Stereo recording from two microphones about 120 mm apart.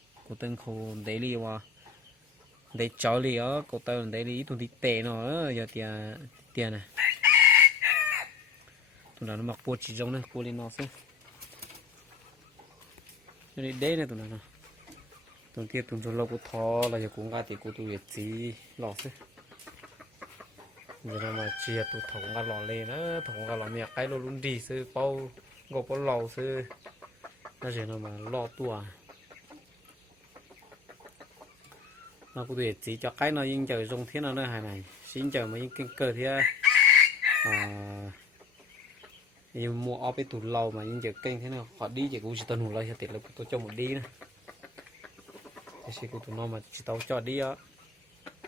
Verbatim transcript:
cô từng khâu để li vào để cháu li ó cô từng để li tụi đi tệ nó giờ tiền tiền này tụi nó mặc bộ chỉ giống này cô lên nó xem đây đây này tụi nó tụi kia tụi nó lâu cô thò là giờ cũng ngay thì cô tụi việt gì lọt xem giờ mà chia tụi thằng cái lò lên á thằng cái lò mẹ cái lò luôn đi sư bao gộp bao lò sư nó chỉ nó mà lo tua nó cũng tuyệt chỉ cho cái nó yên trời dùng thế nào nữa hàng này xin chờ mấy cái cơ thế à nhưng mua ở cái tủ lầu mà yên trời kênh thế nào họ đi chỉ cũng chỉ tao nụ lại thì tiệt là tôi cho một đi nữa thì chỉ cũng tụi nó mà chỉ tao cho đi á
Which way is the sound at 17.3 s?
35° right (ahead or behind).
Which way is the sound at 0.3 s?
15° right (ahead or behind).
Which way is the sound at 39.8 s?
40° right (ahead or behind).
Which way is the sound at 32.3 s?
20° right (ahead or behind).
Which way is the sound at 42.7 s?
30° right (ahead or behind).